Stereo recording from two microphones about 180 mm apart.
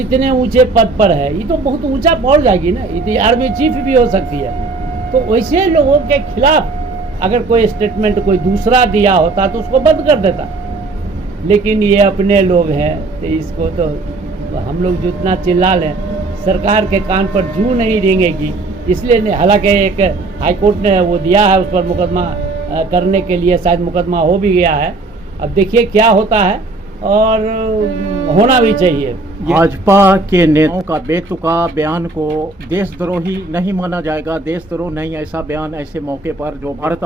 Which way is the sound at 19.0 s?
45° right (ahead or behind).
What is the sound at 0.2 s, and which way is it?
Speech, 50° right (ahead or behind).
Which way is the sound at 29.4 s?
10° right (ahead or behind).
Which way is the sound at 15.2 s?
40° right (ahead or behind).